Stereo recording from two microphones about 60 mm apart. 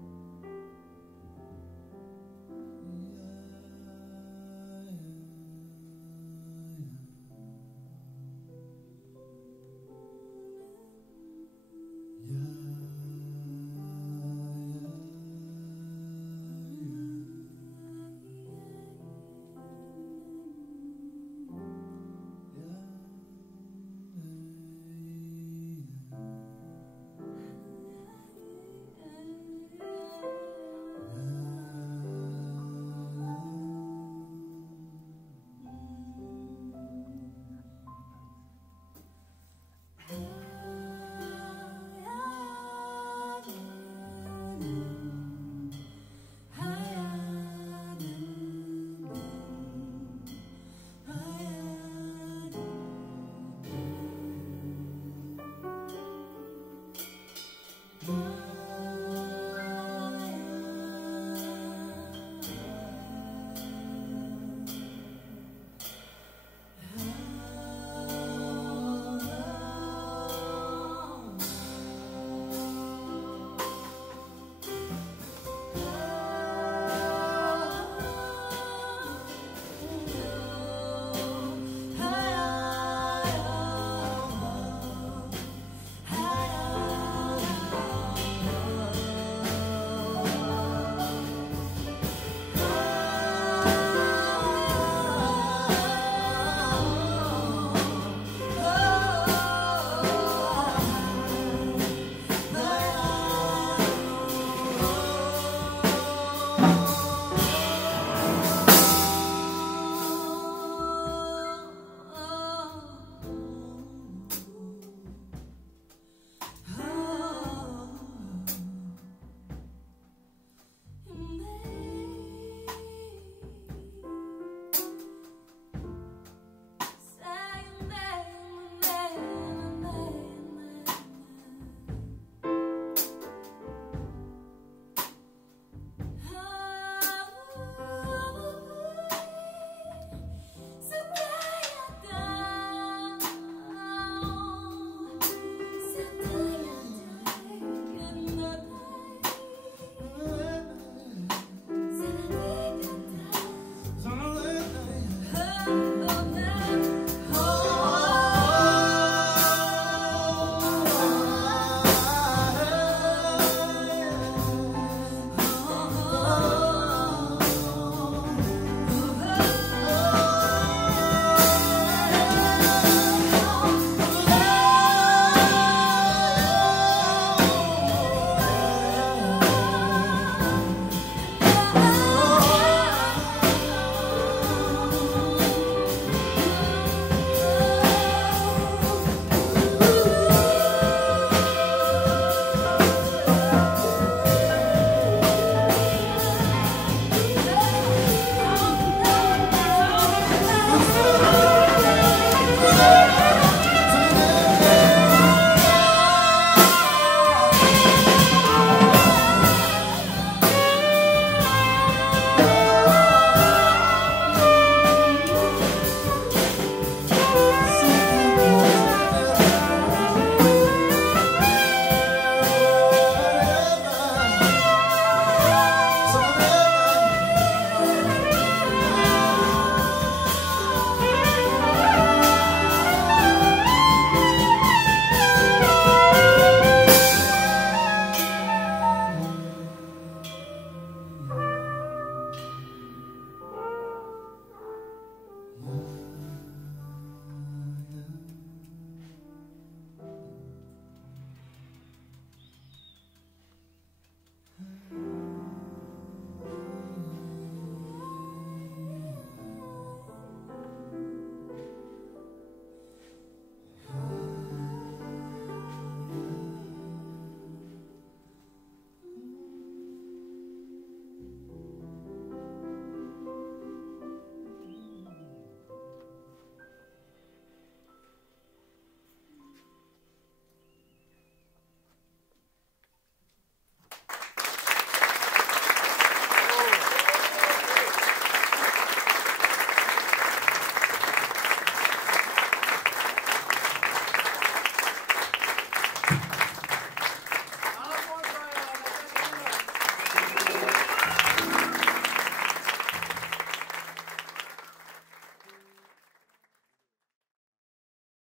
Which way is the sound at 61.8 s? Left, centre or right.
Right.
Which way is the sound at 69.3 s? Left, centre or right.
Right.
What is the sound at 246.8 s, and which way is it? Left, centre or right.
Music, left.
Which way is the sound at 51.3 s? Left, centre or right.
Right.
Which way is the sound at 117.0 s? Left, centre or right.
Right.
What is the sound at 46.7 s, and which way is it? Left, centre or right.
Music, right.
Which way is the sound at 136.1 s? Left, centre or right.
Left.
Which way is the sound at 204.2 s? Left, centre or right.
Right.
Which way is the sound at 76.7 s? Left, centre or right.
Right.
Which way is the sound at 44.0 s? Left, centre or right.
Left.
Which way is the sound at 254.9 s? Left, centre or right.
Centre.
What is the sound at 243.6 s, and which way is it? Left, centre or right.
Music, centre.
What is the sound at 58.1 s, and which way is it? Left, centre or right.
Music, right.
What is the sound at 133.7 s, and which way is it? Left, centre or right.
Music, centre.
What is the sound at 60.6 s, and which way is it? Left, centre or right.
Music, left.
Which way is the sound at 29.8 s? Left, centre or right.
Left.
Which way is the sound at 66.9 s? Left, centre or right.
Right.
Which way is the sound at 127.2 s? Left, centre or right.
Left.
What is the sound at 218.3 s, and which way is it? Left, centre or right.
Music, centre.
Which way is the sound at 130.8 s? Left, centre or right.
Right.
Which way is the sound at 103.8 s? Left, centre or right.
Centre.